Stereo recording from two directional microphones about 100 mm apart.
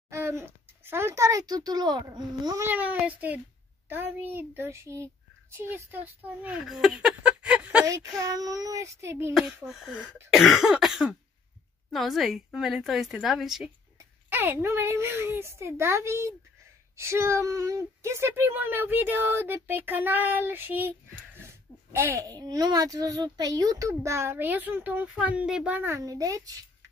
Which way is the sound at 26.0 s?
35° right (ahead or behind).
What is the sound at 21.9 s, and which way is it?
Speech, 30° right (ahead or behind).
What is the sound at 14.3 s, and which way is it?
Speech, 25° right (ahead or behind).